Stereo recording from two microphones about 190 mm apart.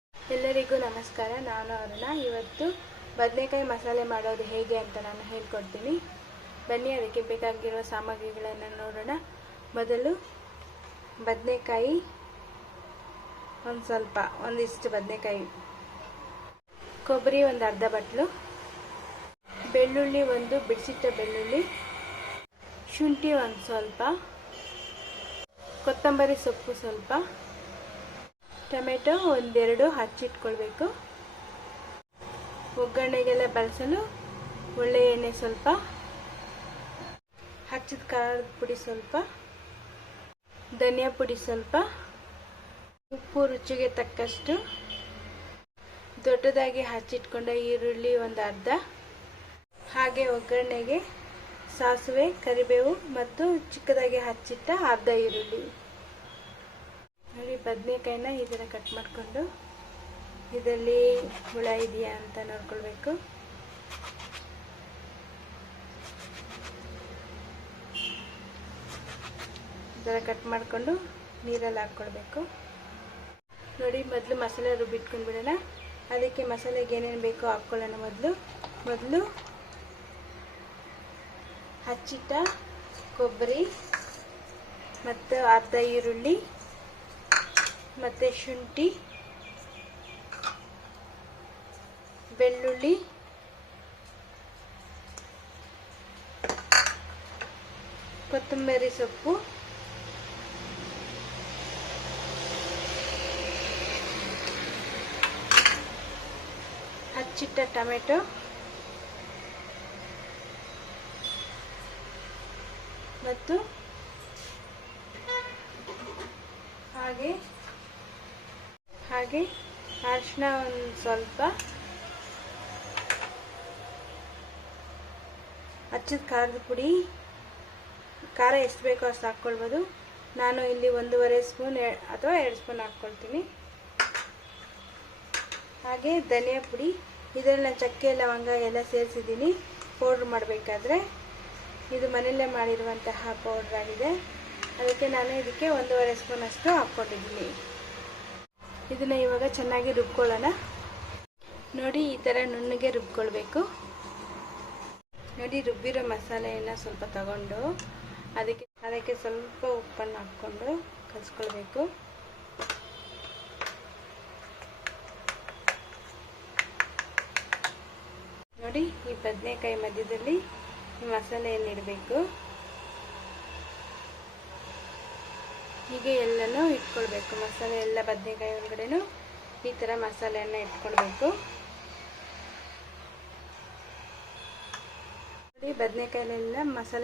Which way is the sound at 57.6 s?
10° right (ahead or behind).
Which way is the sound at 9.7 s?
10° right (ahead or behind).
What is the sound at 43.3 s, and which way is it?
A woman's voice, 5° right (ahead or behind).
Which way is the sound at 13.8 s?
10° right (ahead or behind).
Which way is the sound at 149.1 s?
10° right (ahead or behind).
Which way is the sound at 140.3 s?
15° right (ahead or behind).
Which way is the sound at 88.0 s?
10° right (ahead or behind).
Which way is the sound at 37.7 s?
10° right (ahead or behind).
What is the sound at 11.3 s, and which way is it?
A woman's voice, 15° right (ahead or behind).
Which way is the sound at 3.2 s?
15° right (ahead or behind).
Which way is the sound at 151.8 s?
Centre (ahead or behind).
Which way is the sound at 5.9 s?
15° right (ahead or behind).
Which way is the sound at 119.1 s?
5° right (ahead or behind).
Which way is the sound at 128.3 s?
10° right (ahead or behind).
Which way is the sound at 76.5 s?
15° right (ahead or behind).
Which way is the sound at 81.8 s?
20° right (ahead or behind).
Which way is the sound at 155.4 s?
Centre (ahead or behind).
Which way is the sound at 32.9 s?
10° right (ahead or behind).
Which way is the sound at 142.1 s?
15° right (ahead or behind).